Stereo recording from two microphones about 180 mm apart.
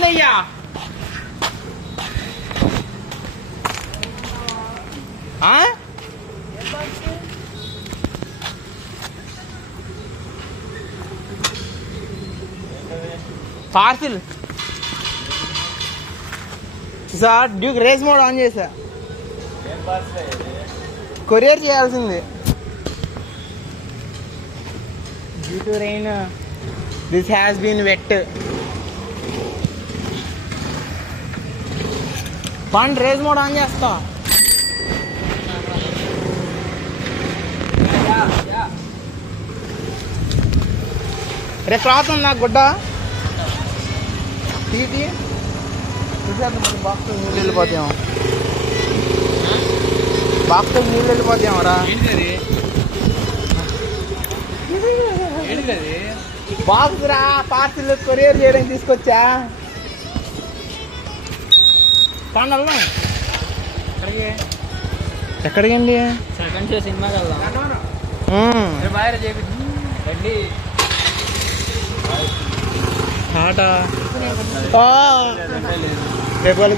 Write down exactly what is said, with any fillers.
అయ్యా parcel sir Duke race mode on చేసా courier చేయాల్సింది due to rain this has been wet పండ్ race mode on చేస్తా రే cloth ఉందా గుడ్డ తీటి బాక్స్ నీళ్ళు వెళ్ళిపోతాం బాక్స్ నీళ్ళు వెళ్ళిపోతామరా బాక్స్ రా పార్సిల్ కొరియర్ చేయడానికి తీసుకొచ్చా పండల్లా ఎక్కడికండి సెకండ్ షో సినిమాకి వెళ్దాం రండి ఆట రేపు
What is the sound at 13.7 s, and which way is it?
Speech, centre (ahead or behind).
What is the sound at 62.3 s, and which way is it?
Speech, 55° left (ahead or behind).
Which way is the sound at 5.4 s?
50° left (ahead or behind).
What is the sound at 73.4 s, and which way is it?
Speech, 55° left (ahead or behind).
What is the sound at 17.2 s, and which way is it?
A man's voice, 35° left (ahead or behind).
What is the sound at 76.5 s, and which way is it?
Speech, 55° left (ahead or behind).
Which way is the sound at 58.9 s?
35° left (ahead or behind).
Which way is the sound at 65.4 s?
45° left (ahead or behind).